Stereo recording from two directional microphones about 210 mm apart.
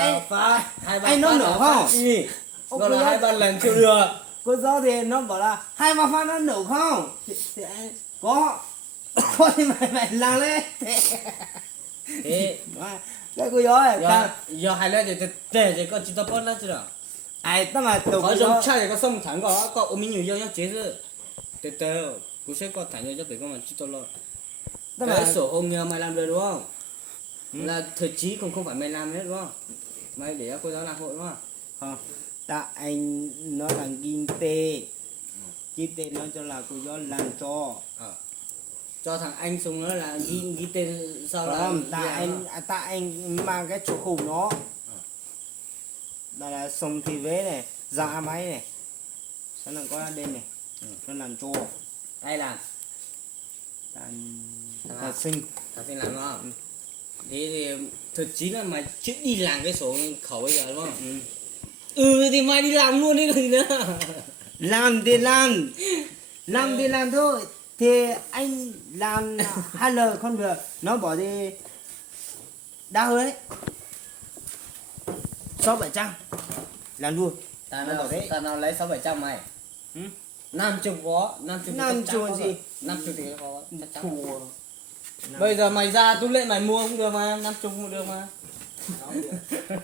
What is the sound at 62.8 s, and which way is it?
Speech, 15° right (ahead or behind).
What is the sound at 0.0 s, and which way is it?
Speech, 20° right (ahead or behind).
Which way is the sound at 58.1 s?
20° right (ahead or behind).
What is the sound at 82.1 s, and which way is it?
Speech, 20° right (ahead or behind).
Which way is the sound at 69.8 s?
5° left (ahead or behind).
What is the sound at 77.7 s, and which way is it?
Speech, 20° right (ahead or behind).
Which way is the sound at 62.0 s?
30° right (ahead or behind).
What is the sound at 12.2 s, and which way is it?
Speech, 20° right (ahead or behind).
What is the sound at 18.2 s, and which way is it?
Speech, 20° right (ahead or behind).